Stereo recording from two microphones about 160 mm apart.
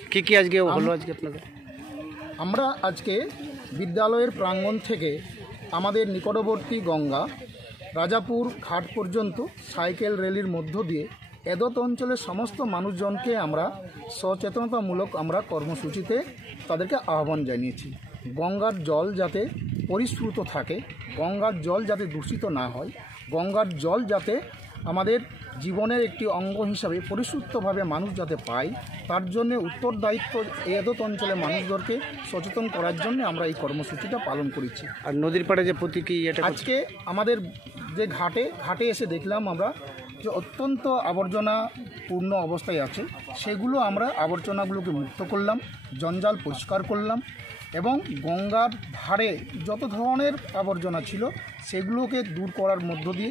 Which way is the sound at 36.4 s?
40° left (ahead or behind).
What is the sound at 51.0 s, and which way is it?
Speech, 40° left (ahead or behind).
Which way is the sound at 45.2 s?
35° left (ahead or behind).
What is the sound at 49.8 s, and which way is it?
Speech, 20° left (ahead or behind).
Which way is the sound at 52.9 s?
40° left (ahead or behind).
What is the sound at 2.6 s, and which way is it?
Speech, 35° left (ahead or behind).